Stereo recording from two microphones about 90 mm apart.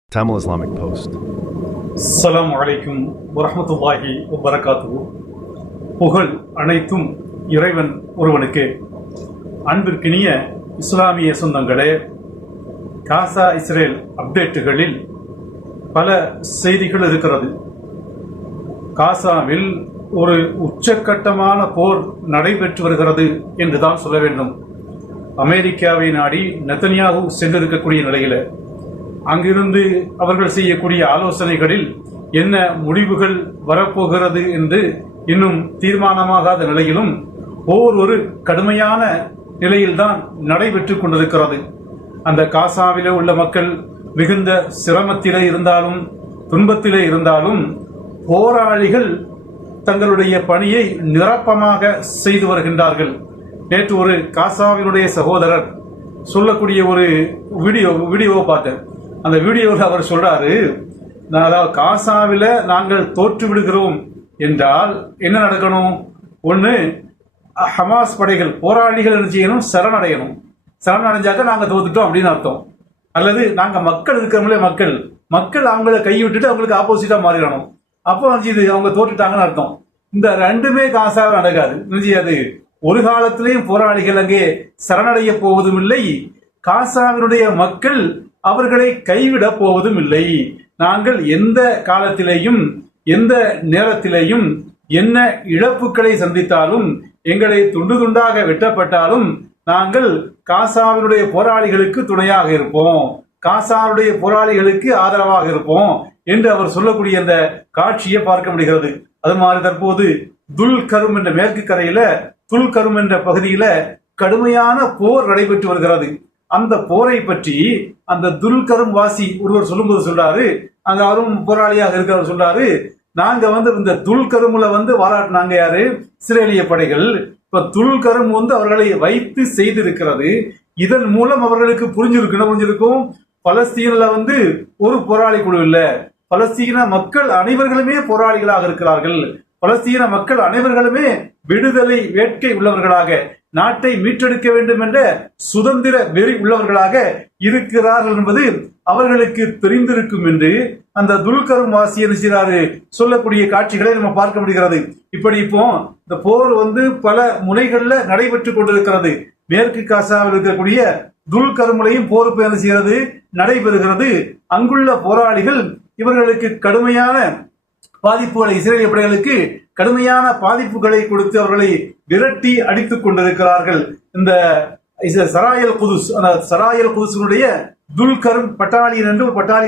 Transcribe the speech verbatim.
Tamil Islamic Post. Assalamu alaikum wa rahmatullahi wa barakatuhu. புகழ் அனைத்தும் இறைவன் ஒருவனுக்கே. அன்பிற்கினிய இஸ்லாமிய சொந்தங்களே, காசா இஸ்ரேல் அப்டேட்டுகளில் பல செய்திகள் இருக்கிறது. காசாவில் ஒரு உச்சக்கட்டமான போர் நடைபெற்று வருகிறது என்றுதான் சொல்ல வேண்டும். அமெரிக்காவை நாடி நெதன்யாஹு சென்றிருக்கக்கூடிய நிலையில அங்கிருந்து அவர்கள் செய்யக்கூடிய ஆலோசனைகளில் என்ன முடிவுகள் வரப்போகிறது என்று இன்னும் தீர்மானமாகாத நிலையிலும் போர் ஒரு கடுமையான நிலையில்தான் நடைபெற்றுக் கொண்டிருக்கிறது. அந்த காசாவிலே உள்ள மக்கள் மிகுந்த சிரமத்திலே இருந்தாலும் துன்பத்திலே இருந்தாலும் போராளிகள் தங்களுடைய பணியை நிரப்பமாக செய்து வருகின்றார்கள். நேற்று ஒரு காசாவினுடைய சகோதரர் சொல்லக்கூடிய ஒரு வீடியோ வீடியோவை பார்த்தேன். அந்த வீடியோவில் அவர் சொல்றாரு, அதாவது காசாவில நாங்கள் தோற்று விடுகிறோம் என்றால் என்ன நடக்கணும்? ஒன்று, ஹமாஸ் படைகள் போராளிகள் என்ன செய்யணும்? சரணடையணும். சரணடைஞ்சாக்க நாங்க தோத்துட்டோம் அப்படின்னு அர்த்தம். அல்லது நாங்க மக்கள் இருக்கிறோம்ல, மக்கள் மக்கள் அவங்கள கை விட்டுட்டு அவங்களுக்கு ஆப்போசிட்டா மாறிடணும். அப்போ இது அவங்க தோற்றுட்டாங்கன்னு அர்த்தம். இந்த ரெண்டுமே காசாவில் நடக்காது. நினைச்சியாது ஒரு காலத்திலேயும் போராளிகள் அங்கே சரணடைய போவதும் இல்லை, காசாவினுடைய மக்கள் அவர்களை கைவிட போவதும் இல்லை. நாங்கள் எந்த காலத்திலேயும் எந்த நேரத்திலேயும் என்ன இழப்புகளை சந்தித்தாலும், எங்களை துண்டு துண்டாக வெட்டப்பட்டாலும் நாங்கள் காசாவினுடைய போராளிகளுக்கு துணையாக இருப்போம், காசாவுடைய போராளிகளுக்கு ஆதரவாக இருப்போம் என்று அவர் சொல்லக்கூடிய அந்த காட்சியை பார்க்க முடிகிறது. அது மாதிரி தற்போது துல்கரும் என்ற மேற்கு கரையில துல்கரும் என்ற பகுதியில கடுமையான போர் நடைபெற்று வருகிறது. அந்த போரை பற்றி அந்த துல்கரும் வாசி ஒருவர் சொல்லும்போது சொல்றாரு, அங்க அவரும் போராளியாக இருக்கிறவர் சொல்றாரு, நாங்க வந்து இந்த துல்கருமுல வந்து வாராட்டினாங்க யாரு? இஸ்ரேலிய படைகள். இப்ப துல்கரும் வந்து அவர்களை வைத்து செய்திருக்கிறது. இதன் மூலம் அவர்களுக்கு புரிஞ்சிருக்கு புரிஞ்சிருக்கும் பலஸ்தீன்ல வந்து ஒரு போராளி குழு இல்ல, பலஸ்தீன மக்கள் அனைவர்களுமே போராளிகளாக இருக்கிறார்கள், பலஸ்தீன மக்கள் அனைவர்களுமே விடுதலை வேட்கை உள்ளவர்களாக, நாட்டை மீட்டெடுக்க வேண்டும் என்ற சுதந்திர வெறி உள்ளவர்களாக இருக்கிறார்கள் என்பது அவர்களுக்கு தெரிந்திருக்கும் என்று அந்த துல்கரும் வாசி செய்கிறாரு சொல்லக்கூடிய காட்சிகளை நம்ம பார்க்க முடிகிறது. இப்படி இப்போ இந்த போர் வந்து பல முனைகள்ல நடைபெற்றுக் கொண்டிருக்கிறது. மேற்கு காசாவில் இருக்கக்கூடிய துல்கருமுலையும் போர் என்ன செய்கிறது? நடைபெறுகிறது. அங்குள்ள போராளிகள் இவர்களுக்கு கடுமையான பாதிப்புகளை, இஸ்ரேலிய படைகளுக்கு கடுமையான பாதிப்புகளை கொடுத்து அவர்களை விரட்டி அடித்துக் கொண்டிருக்கிறார்கள். இந்த சராயல் குதுஸ், அந்த சராயல் குதுஸினுடைய துல்கரும் பட்டாலியன் என்று ஒரு பட்டாலியன்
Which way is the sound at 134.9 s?
20° left (ahead or behind).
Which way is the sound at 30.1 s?
20° left (ahead or behind).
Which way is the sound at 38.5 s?
25° left (ahead or behind).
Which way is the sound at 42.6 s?
25° left (ahead or behind).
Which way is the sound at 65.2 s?
35° left (ahead or behind).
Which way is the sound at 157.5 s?
20° left (ahead or behind).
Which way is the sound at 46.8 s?
25° left (ahead or behind).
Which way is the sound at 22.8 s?
20° left (ahead or behind).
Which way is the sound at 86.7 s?
25° left (ahead or behind).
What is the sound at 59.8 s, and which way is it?
A man's voice, 25° left (ahead or behind).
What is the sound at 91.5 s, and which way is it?
Speech, 25° left (ahead or behind).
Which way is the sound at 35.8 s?
25° left (ahead or behind).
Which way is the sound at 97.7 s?
25° left (ahead or behind).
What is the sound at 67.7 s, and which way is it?
A man's voice, 25° left (ahead or behind).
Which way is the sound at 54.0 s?
25° left (ahead or behind).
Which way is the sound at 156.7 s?
25° left (ahead or behind).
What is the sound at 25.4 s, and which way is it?
A man's voice, 25° left (ahead or behind).